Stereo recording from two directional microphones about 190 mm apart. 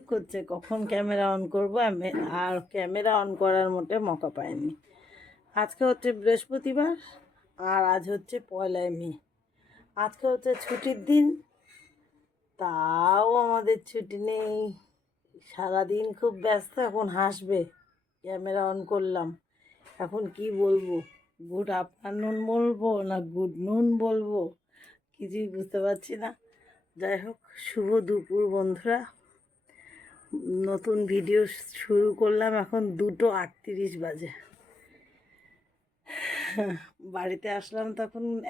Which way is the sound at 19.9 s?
10° left (ahead or behind).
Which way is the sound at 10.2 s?
25° right (ahead or behind).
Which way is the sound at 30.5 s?
Centre (ahead or behind).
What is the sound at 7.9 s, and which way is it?
Speech, 30° right (ahead or behind).